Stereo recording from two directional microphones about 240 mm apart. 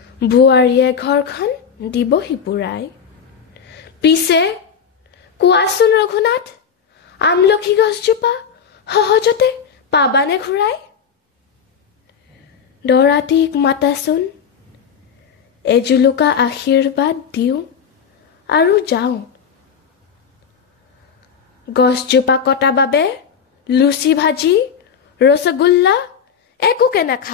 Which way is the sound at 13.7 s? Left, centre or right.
Left.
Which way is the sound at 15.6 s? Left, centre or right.
Left.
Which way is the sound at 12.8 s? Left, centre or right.
Left.